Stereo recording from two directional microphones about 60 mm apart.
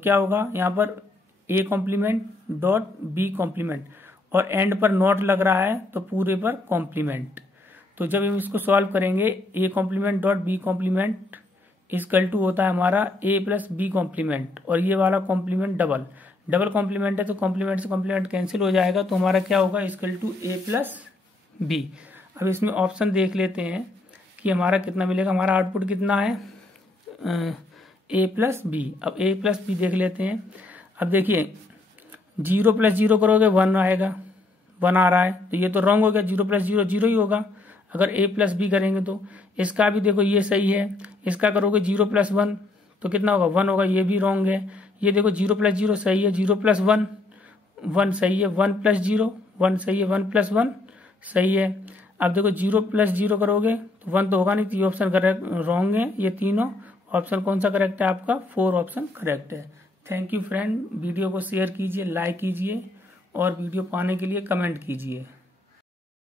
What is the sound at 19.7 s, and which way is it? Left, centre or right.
Speech, right.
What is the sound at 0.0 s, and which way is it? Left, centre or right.
Speech, right.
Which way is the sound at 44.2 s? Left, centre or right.
Right.